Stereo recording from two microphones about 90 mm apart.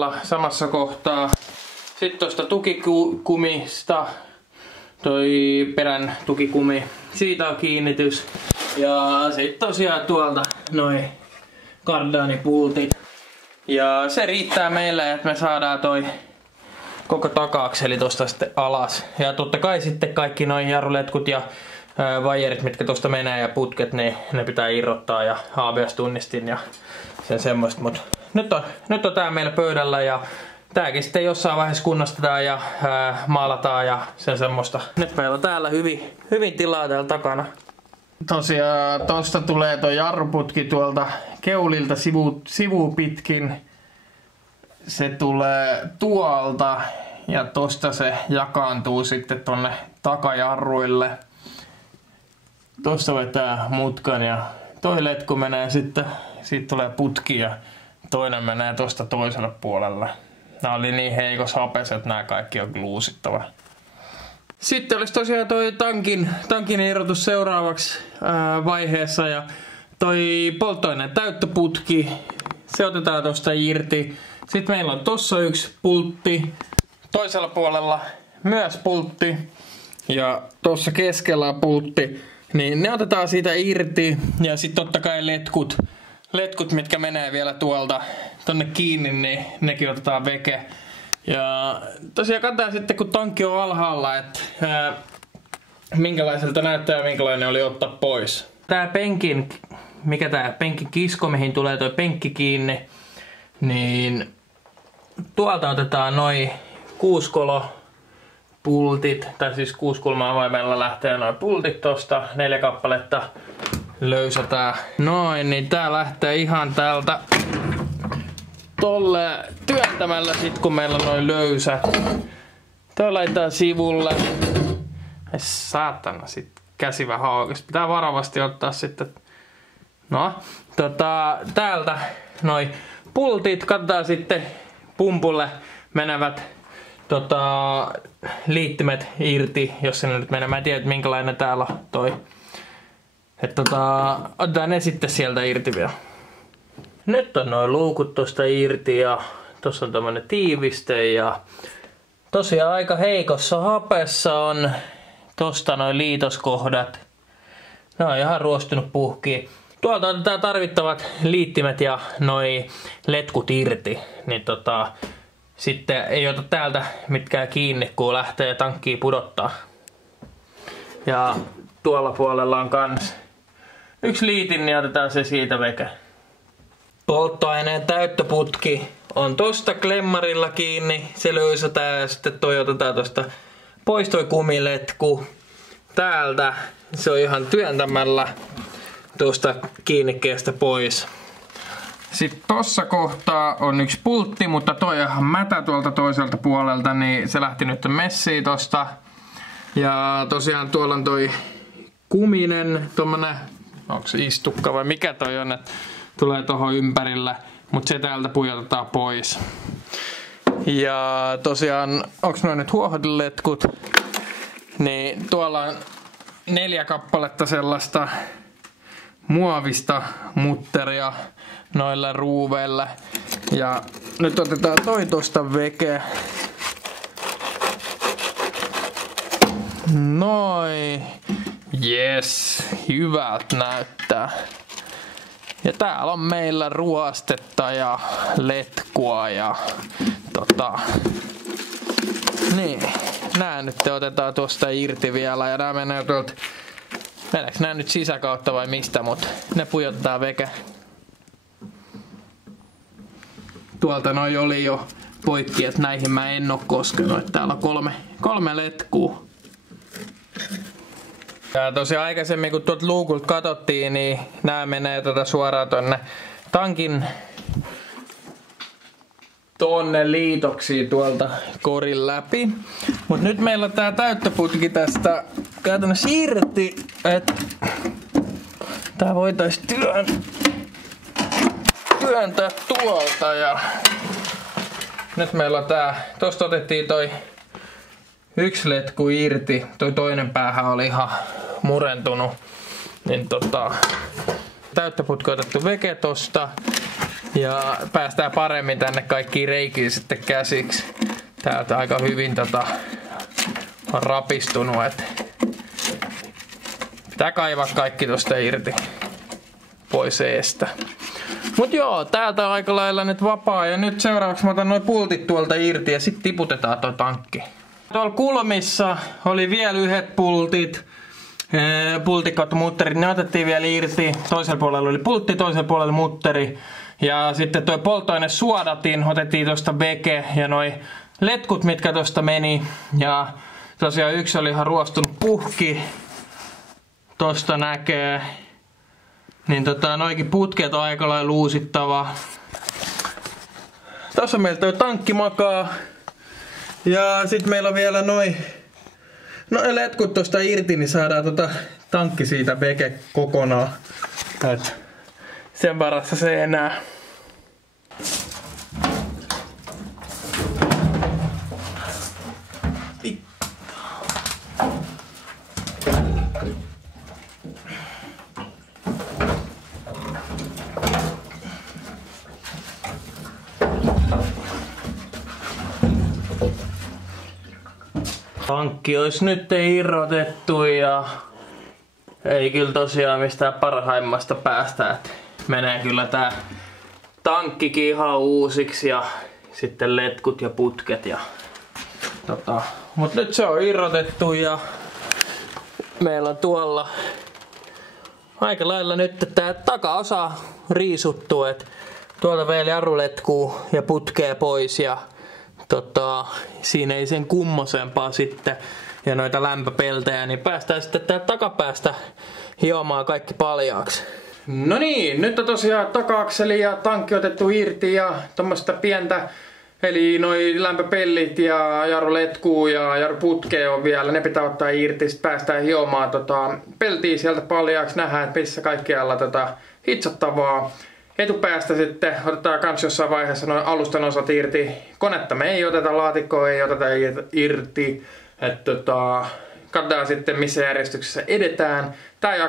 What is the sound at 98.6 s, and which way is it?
Speech, 5° right (ahead or behind).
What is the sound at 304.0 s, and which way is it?
Speech, 5° right (ahead or behind).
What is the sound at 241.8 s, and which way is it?
Patter, 30° right (ahead or behind).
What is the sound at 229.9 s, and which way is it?
Speech, 45° right (ahead or behind).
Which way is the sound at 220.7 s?
35° right (ahead or behind).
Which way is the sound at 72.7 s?
30° right (ahead or behind).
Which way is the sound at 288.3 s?
5° left (ahead or behind).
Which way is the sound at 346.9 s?
10° right (ahead or behind).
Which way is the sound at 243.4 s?
45° right (ahead or behind).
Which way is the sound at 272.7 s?
30° right (ahead or behind).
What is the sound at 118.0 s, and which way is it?
Mechanisms, 20° right (ahead or behind).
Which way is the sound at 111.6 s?
5° right (ahead or behind).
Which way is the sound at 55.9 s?
90° right.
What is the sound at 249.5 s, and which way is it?
Speech, 80° right.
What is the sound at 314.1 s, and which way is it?
A man's voice, 5° left (ahead or behind).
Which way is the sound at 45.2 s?
65° right (ahead or behind).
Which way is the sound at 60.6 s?
60° right (ahead or behind).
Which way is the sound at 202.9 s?
45° right (ahead or behind).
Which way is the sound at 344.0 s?
25° right (ahead or behind).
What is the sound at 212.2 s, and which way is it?
Speech, 30° right (ahead or behind).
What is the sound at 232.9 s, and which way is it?
Speech, 55° right (ahead or behind).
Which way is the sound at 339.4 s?
5° right (ahead or behind).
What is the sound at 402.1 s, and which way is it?
Speech, 20° right (ahead or behind).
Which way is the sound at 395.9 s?
60° right (ahead or behind).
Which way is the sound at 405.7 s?
65° right (ahead or behind).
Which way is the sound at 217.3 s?
25° right (ahead or behind).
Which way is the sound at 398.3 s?
45° right (ahead or behind).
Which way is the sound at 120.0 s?
15° right (ahead or behind).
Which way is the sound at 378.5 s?
5° right (ahead or behind).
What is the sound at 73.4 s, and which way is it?
Speech, 55° right (ahead or behind).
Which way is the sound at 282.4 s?
10° right (ahead or behind).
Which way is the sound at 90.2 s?
75° right (ahead or behind).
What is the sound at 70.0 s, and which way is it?
Speech, 50° right (ahead or behind).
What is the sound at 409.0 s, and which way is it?
Speech, 35° right (ahead or behind).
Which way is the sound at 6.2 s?
20° right (ahead or behind).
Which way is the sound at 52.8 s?
55° right (ahead or behind).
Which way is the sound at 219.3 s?
15° right (ahead or behind).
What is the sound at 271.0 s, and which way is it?
Speech, 80° right.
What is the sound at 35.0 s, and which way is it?
Speech, 30° right (ahead or behind).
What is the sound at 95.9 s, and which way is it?
A man's voice, 90° right.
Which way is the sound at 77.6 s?
40° right (ahead or behind).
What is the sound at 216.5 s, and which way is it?
Speech, 90° right.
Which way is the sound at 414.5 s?
5° right (ahead or behind).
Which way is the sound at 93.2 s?
70° right (ahead or behind).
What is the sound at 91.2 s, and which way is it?
Speech, 90° right.